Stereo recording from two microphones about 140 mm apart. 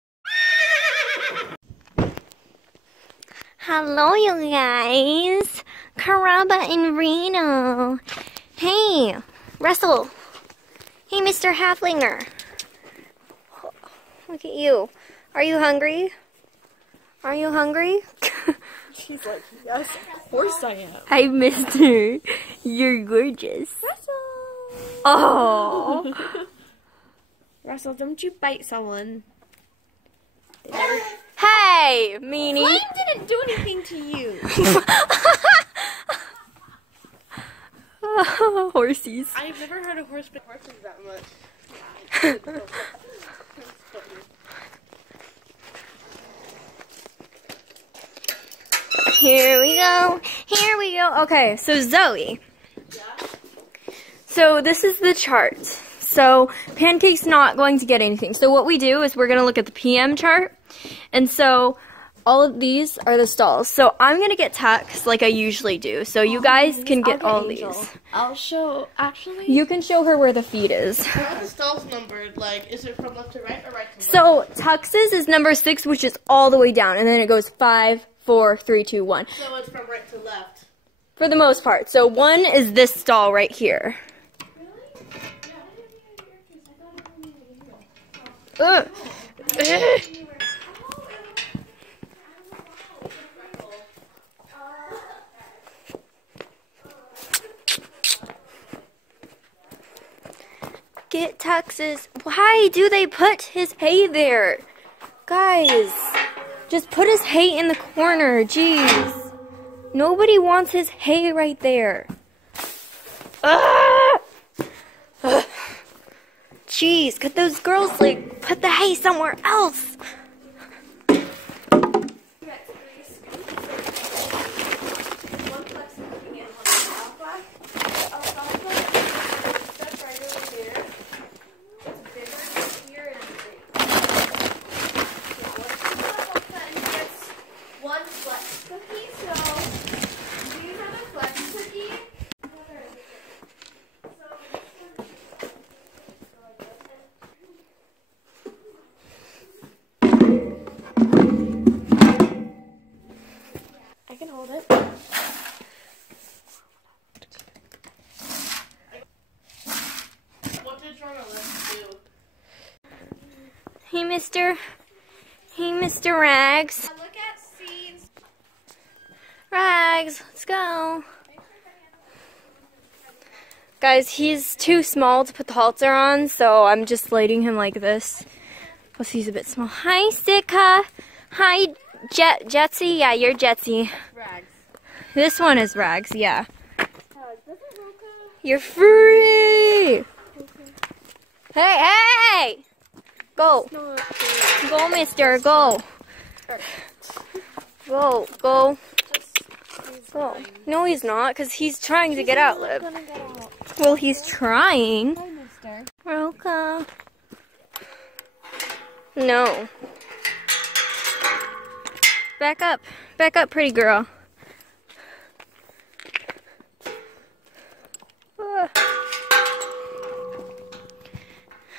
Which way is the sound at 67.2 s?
20° left (ahead or behind).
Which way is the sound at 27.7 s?
55° left (ahead or behind).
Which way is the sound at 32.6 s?
35° left (ahead or behind).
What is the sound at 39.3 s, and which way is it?
A woman's voice, 55° left (ahead or behind).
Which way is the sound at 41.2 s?
Centre (ahead or behind).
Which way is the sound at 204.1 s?
20° left (ahead or behind).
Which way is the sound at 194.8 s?
5° right (ahead or behind).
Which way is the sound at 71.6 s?
90° right.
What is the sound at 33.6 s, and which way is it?
A woman's voice, 80° left.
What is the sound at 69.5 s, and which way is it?
A woman's voice, 25° left (ahead or behind).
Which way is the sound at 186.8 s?
10° right (ahead or behind).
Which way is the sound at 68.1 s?
45° left (ahead or behind).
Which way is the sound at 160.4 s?
70° right (ahead or behind).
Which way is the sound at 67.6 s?
5° left (ahead or behind).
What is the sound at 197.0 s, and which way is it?
Clip-clop, 20° right (ahead or behind).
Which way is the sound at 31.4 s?
5° right (ahead or behind).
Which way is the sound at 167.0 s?
75° left (ahead or behind).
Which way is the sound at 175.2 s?
5° left (ahead or behind).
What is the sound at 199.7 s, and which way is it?
Speech, centre (ahead or behind).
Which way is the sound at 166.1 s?
Centre (ahead or behind).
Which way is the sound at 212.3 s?
Centre (ahead or behind).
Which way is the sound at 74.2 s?
20° left (ahead or behind).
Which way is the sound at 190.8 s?
5° left (ahead or behind).